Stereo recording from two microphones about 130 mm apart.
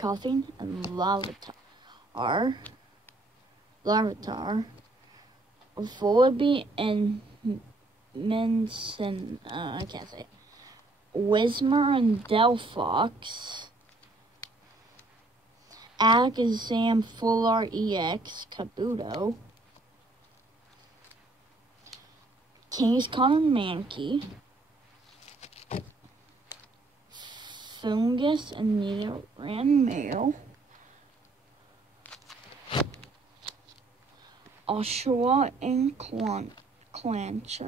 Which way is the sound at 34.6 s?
50° right (ahead or behind).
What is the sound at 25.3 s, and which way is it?
Vehicle, 55° left (ahead or behind).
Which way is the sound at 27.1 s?
35° right (ahead or behind).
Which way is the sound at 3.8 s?
30° right (ahead or behind).